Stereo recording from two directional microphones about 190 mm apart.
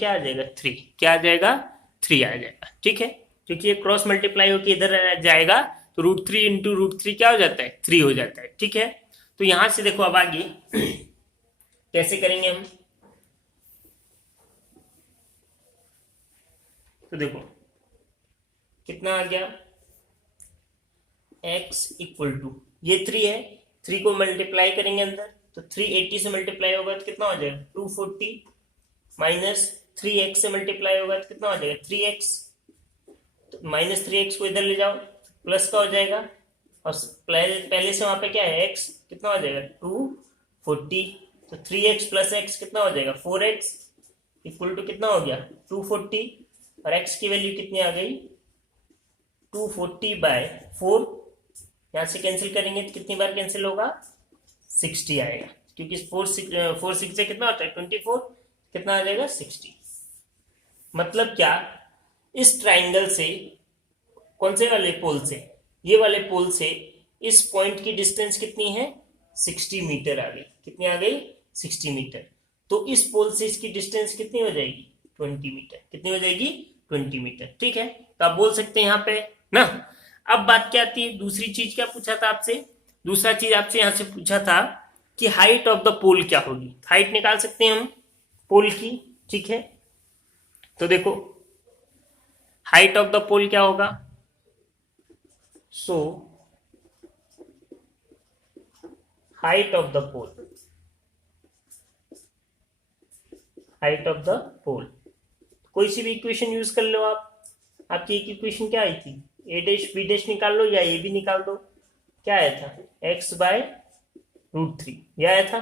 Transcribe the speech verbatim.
क्या आ जाएगा थ्री, क्या आ जाएगा थ्री आ जाएगा, ठीक है, क्योंकि ये क्रॉस मल्टीप्लाई होकर इधर जाएगा तो root three into root three क्या हो जाता है थ्री हो जाता है, ठीक है। तो यहां से देखो अब आगे कैसे करेंगे हम, तो देखो कितना आ गया x इक्वल टू ये थ्री है, थ्री को मल्टीप्लाई करेंगे अंदर तो थ्री एटी से मल्टीप्लाई होगा तो कितना हो जाएगा to forty minus three x से मल्टीप्लाई होगा तो कितना हो जाएगा थ्री एक्स, तो माइनस थ्री एक्स को इधर ले जाओ प्लस का हो जाएगा और पहले से वहां पे क्या है x, कितना हो जाएगा टू फोर्टी, तो थ्री एक्स प्लस एक्स कितना हो जाएगा फोर एक्स इक्वल टू कितना हो गया टू फोर्टी और x की वैल्यू कितनी आ गई टू फोर्टी बाय फोर, यहां से कैंसिल करेंगे तो कितनी बार कैंसिल होगा सिक्सटी आएगा, क्योंकि फोर सिक्स फोर सिक्स से कितना होता है ट्वेंटी फोर, कितना आ जाएगा सिक्सटी। मतलब क्या, इस ट्राइंगल से कौन से वाले पोल से, ये वाले पोल से इस पॉइंट की डिस्टेंस कितनी है सिक्सटी मीटर आ गई, कितनी आ गई सिक्सटी मीटर, तो इस पोल से इसकी डिस्टेंस कितनी हो जाएगी ट्वेंटी मीटर, कितनी हो जाएगी ट्वेंटी मीटर, ठीक है। तो आप बोल सकते हैं यहाँ पे ना। अब बात क्या आती है, दूसरी चीज क्या पूछा था आपसे, दूसरा चीज आपसे यहां से पूछा था कि हाइट ऑफ द पोल क्या होगी, हाइट निकाल सकते हैं हम पोल की, ठीक है। तो देखो हाइट ऑफ द पोल क्या होगा, so height of the pole, height of the पोल कोई सी भी इक्वेशन यूज कर लो आप, आपकी एक इक्वेशन क्या आई थी ए डैश बी डैश निकाल लो या ए बी निकाल दो, क्या आया था एक्स बाय रूट थ्री, यह आया था।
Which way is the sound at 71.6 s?
30° right (ahead or behind).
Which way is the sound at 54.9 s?
25° right (ahead or behind).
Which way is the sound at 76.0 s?
25° right (ahead or behind).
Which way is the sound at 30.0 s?
25° right (ahead or behind).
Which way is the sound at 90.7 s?
5° left (ahead or behind).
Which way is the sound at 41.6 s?
30° right (ahead or behind).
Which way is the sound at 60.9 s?
25° right (ahead or behind).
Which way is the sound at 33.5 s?
30° right (ahead or behind).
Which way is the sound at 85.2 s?
15° left (ahead or behind).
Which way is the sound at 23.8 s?
20° right (ahead or behind).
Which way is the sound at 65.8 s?
30° right (ahead or behind).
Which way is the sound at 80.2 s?
Centre (ahead or behind).